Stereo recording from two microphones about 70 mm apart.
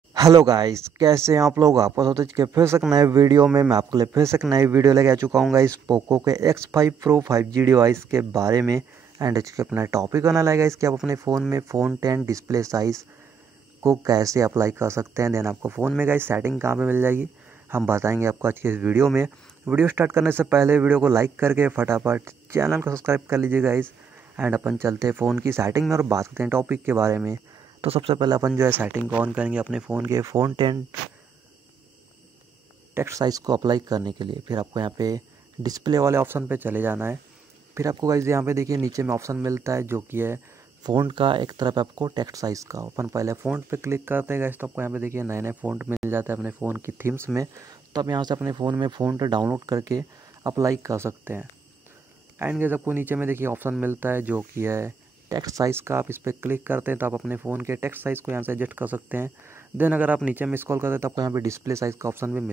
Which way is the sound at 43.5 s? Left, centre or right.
Right.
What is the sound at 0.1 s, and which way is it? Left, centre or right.
Speech, right.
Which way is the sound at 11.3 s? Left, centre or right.
Right.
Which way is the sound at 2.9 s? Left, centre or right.
Right.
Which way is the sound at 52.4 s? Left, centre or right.
Right.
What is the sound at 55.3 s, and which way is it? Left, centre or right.
Speech, right.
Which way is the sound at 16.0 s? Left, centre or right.
Right.